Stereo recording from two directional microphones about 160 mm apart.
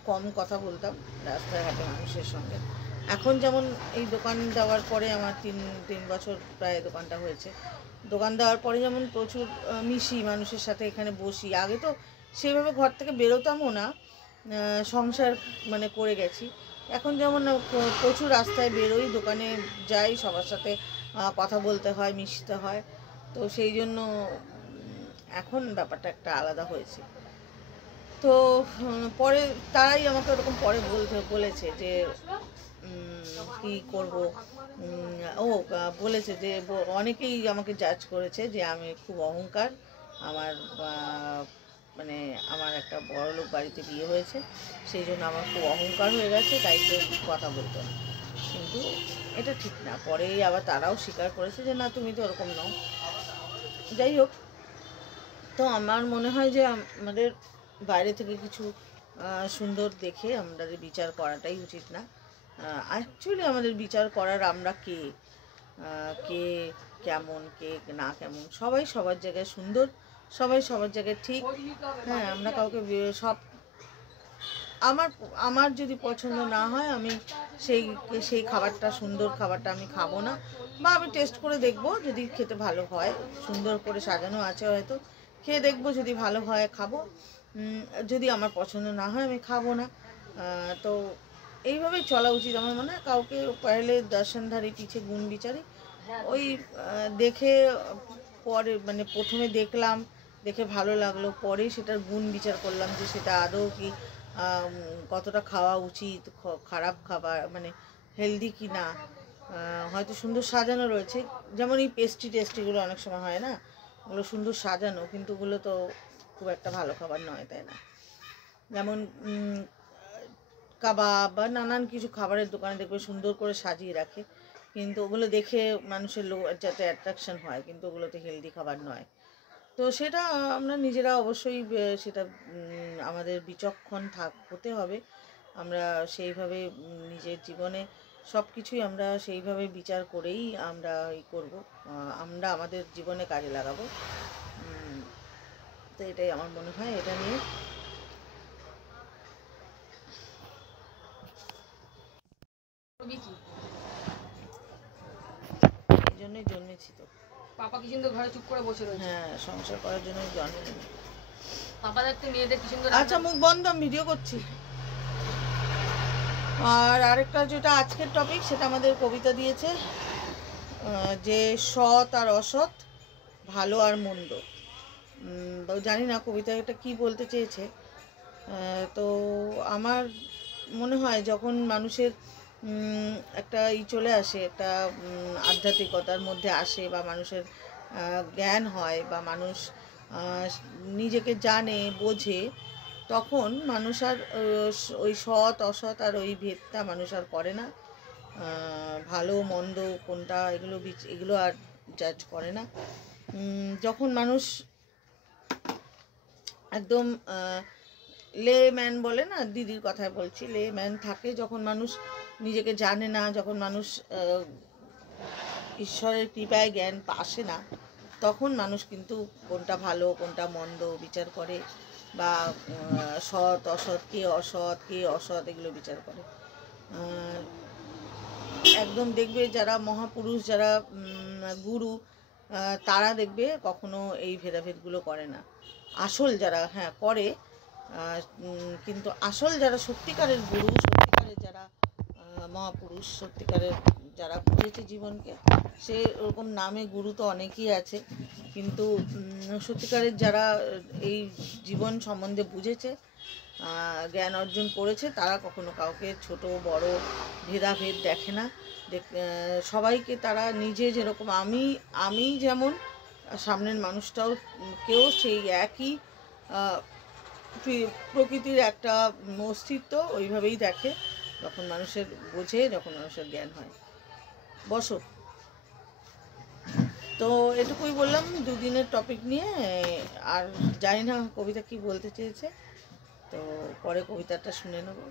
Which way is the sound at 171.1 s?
20° left (ahead or behind).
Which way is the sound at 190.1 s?
25° left (ahead or behind).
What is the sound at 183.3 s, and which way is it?
Speech, 20° left (ahead or behind).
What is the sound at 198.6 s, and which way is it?
Mantra, 35° left (ahead or behind).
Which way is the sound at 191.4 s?
20° left (ahead or behind).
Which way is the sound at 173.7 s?
25° left (ahead or behind).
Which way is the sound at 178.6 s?
25° left (ahead or behind).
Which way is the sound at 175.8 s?
20° left (ahead or behind).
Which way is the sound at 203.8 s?
15° left (ahead or behind).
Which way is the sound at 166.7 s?
15° left (ahead or behind).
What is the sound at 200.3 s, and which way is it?
Speech, 20° left (ahead or behind).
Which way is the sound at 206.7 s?
20° left (ahead or behind).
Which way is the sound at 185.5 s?
35° left (ahead or behind).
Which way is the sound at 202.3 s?
45° left (ahead or behind).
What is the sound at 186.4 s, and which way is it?
Speech, 15° left (ahead or behind).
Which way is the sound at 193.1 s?
25° left (ahead or behind).